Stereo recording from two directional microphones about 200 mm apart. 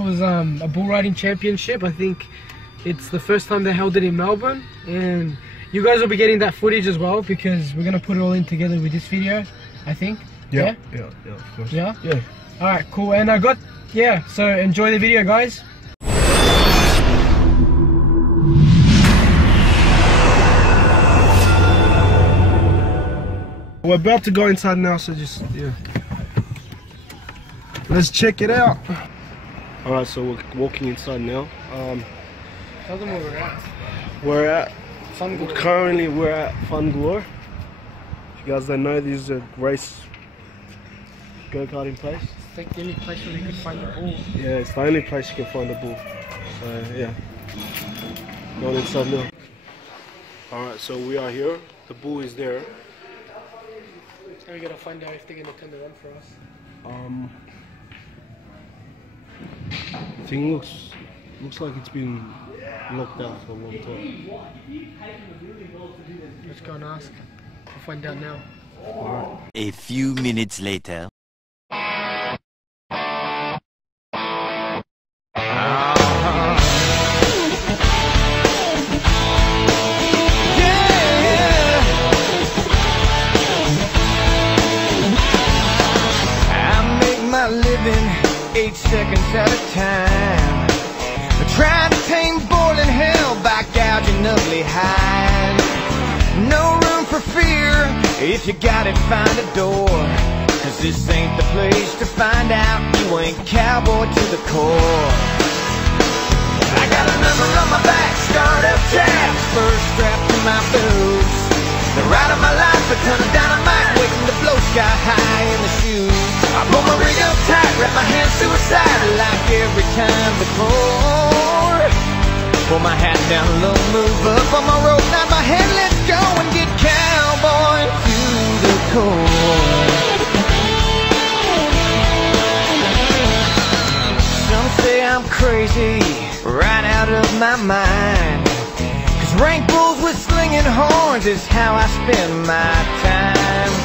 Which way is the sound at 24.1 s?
5° left (ahead or behind).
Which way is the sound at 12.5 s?
25° left (ahead or behind).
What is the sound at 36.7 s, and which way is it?
A man's voice, 5° left (ahead or behind).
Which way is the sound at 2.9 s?
10° right (ahead or behind).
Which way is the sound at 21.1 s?
Centre (ahead or behind).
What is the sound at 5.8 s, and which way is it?
A man's voice, 10° right (ahead or behind).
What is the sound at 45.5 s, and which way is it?
Speech, 20° left (ahead or behind).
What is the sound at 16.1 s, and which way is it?
Music, centre (ahead or behind).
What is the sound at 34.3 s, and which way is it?
Speech, 5° right (ahead or behind).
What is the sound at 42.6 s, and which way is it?
Speech, 30° right (ahead or behind).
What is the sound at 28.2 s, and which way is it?
Speech, centre (ahead or behind).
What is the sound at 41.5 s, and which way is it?
Speech, centre (ahead or behind).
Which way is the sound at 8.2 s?
25° left (ahead or behind).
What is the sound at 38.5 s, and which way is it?
A man's voice, 10° left (ahead or behind).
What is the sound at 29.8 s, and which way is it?
Speech, 5° right (ahead or behind).